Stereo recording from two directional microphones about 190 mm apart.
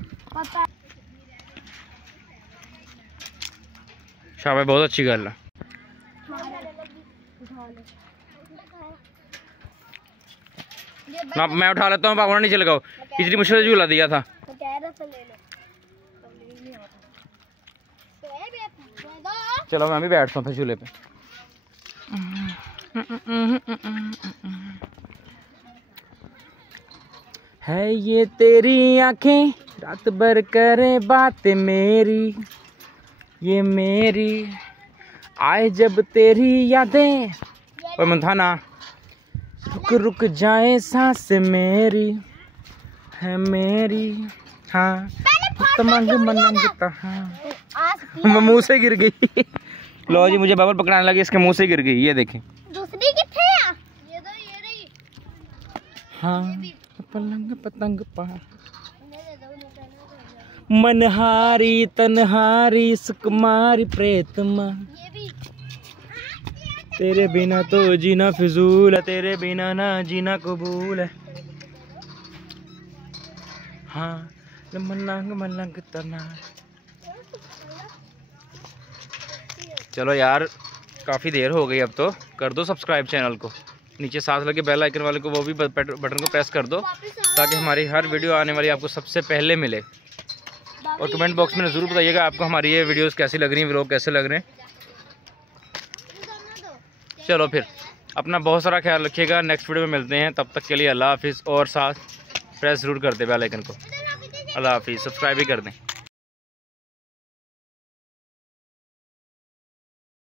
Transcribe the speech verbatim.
पता शाबाश बहुत अच्छी गल है। ना मैं उठा लेता हूँ, पापा नीचे लगाओ, इतनी मुश्किल से झूला दिया था। चलो मैं भी बैठता हूँ फिर झूले पे। है ये तेरी आंखें रात भर करे बात मेरी, ये मेरी आए जब तेरी यादें, और मन था ना रुक रुक जाए सांस मेरी, है मेरी हाँ तमंग मनंगता हाँ। मैं मुंह से गिर गई। लो जी मुझे बबल पकड़ाने लगी, इसके मुंह से गिर गई। ये देखें दूसरी किथे है? ये तो ये रही। हाँ पलंग पतंग पहाड़ मनहारी तनहारी सुकुमारी प्रेतमा, तेरे बिना तो जीना फिजूल है, तेरे बिना ना जीना कबूल है। हाँ मलंग मलंग तना। चलो यार काफ़ी देर हो गई, अब तो कर दो सब्सक्राइब चैनल को, नीचे साथ लगे बेल आइकन वाले को वो भी बटन को प्रेस कर दो ताकि हमारी हर वीडियो आने वाली आपको सबसे पहले मिले। और कमेंट बॉक्स में ज़रूर बताइएगा आपको हमारी ये वीडियोस कैसी लग रही हैं, व्लॉग कैसे लग रहे हैं। चलो फिर अपना बहुत सारा ख्याल रखिएगा, नेक्स्ट वीडियो में मिलते हैं, तब तक के लिए अल्लाह हाफिज़। और साथ प्रेस ज़रूर कर दें बेल आइकन को। अल्लाह हाफिज़, सब्सक्राइब भी कर दें।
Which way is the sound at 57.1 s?
30° right (ahead or behind).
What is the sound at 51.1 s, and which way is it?
Speech, 15° right (ahead or behind).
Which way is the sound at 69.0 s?
10° right (ahead or behind).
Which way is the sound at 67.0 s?
40° right (ahead or behind).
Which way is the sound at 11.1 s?
10° right (ahead or behind).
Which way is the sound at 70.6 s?
5° left (ahead or behind).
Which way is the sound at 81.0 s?
10° right (ahead or behind).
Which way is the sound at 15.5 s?
15° right (ahead or behind).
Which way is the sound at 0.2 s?
20° right (ahead or behind).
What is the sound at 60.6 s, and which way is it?
Mantra, 30° right (ahead or behind).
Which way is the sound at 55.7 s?
35° right (ahead or behind).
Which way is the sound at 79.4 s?
5° right (ahead or behind).